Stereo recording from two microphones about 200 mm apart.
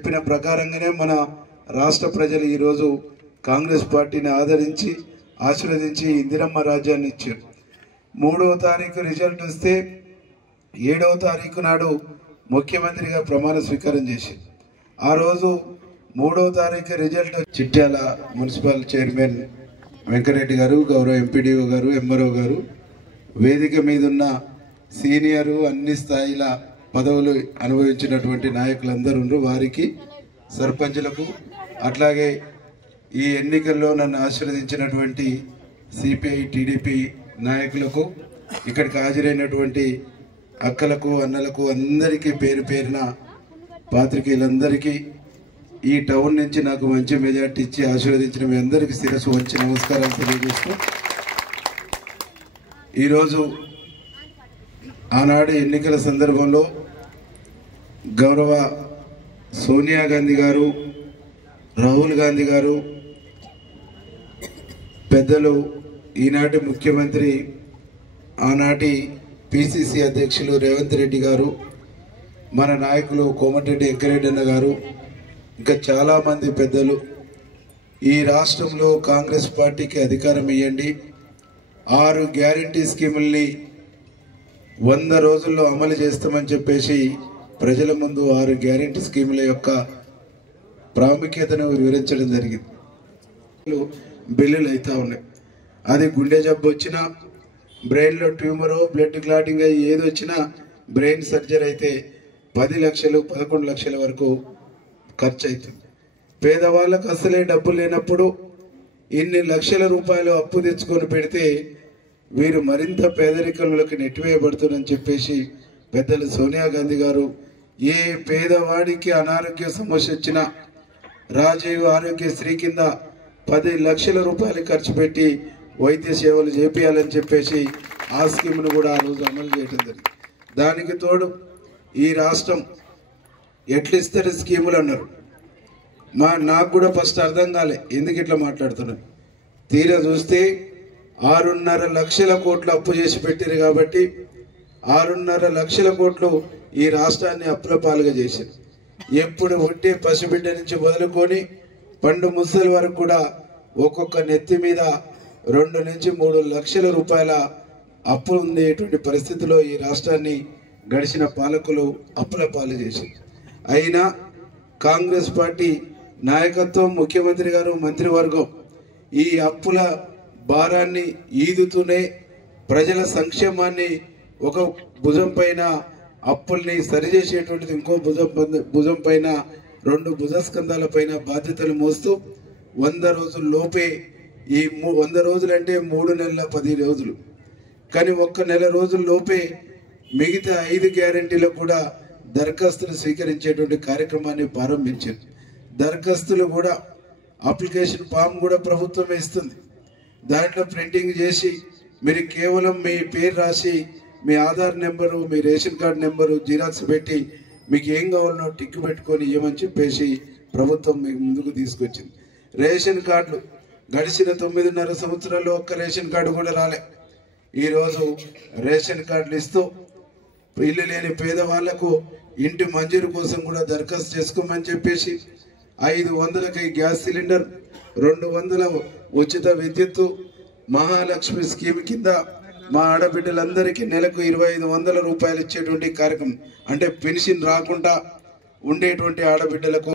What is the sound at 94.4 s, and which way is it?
Speech, 55° right (ahead or behind).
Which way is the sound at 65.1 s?
60° right (ahead or behind).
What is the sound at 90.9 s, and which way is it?
Speech, 55° right (ahead or behind).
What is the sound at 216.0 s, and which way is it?
A man's voice, 55° right (ahead or behind).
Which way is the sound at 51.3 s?
25° right (ahead or behind).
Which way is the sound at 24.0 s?
55° right (ahead or behind).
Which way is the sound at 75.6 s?
60° right (ahead or behind).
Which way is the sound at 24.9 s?
55° right (ahead or behind).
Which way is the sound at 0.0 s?
50° right (ahead or behind).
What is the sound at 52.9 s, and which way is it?
A man's voice, 55° right (ahead or behind).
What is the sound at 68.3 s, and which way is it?
A man's voice, 55° right (ahead or behind).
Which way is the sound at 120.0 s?
55° right (ahead or behind).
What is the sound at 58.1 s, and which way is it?
A man's voice, 55° right (ahead or behind).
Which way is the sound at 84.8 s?
55° right (ahead or behind).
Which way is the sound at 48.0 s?
55° right (ahead or behind).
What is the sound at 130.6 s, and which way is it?
A man's voice, 55° right (ahead or behind).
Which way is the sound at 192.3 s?
55° right (ahead or behind).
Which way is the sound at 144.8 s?
55° right (ahead or behind).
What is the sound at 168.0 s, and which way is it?
A man's voice, 55° right (ahead or behind).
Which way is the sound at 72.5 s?
60° right (ahead or behind).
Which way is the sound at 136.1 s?
55° right (ahead or behind).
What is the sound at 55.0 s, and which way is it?
A man's voice, 55° right (ahead or behind).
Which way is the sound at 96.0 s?
55° right (ahead or behind).